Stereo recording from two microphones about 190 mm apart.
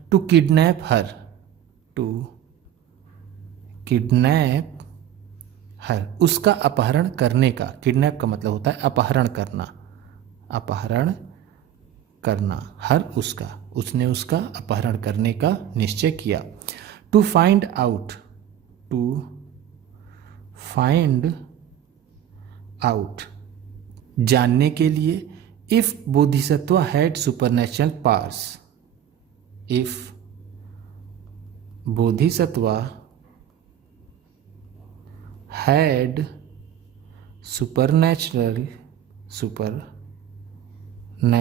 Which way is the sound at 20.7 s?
60° right (ahead or behind).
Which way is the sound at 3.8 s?
65° right (ahead or behind).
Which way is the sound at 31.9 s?
55° right (ahead or behind).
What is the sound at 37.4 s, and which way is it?
A woman's voice, 55° right (ahead or behind).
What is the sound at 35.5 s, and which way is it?
A woman's voice, 55° right (ahead or behind).